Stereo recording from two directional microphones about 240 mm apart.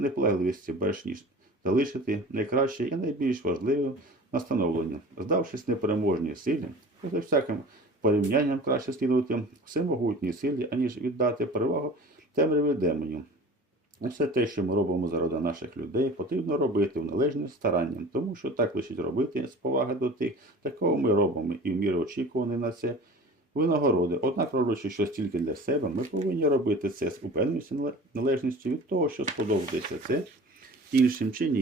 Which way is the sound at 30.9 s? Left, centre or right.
Right.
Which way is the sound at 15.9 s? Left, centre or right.
Right.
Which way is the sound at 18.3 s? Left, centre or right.
Right.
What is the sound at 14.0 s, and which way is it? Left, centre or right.
Speech, right.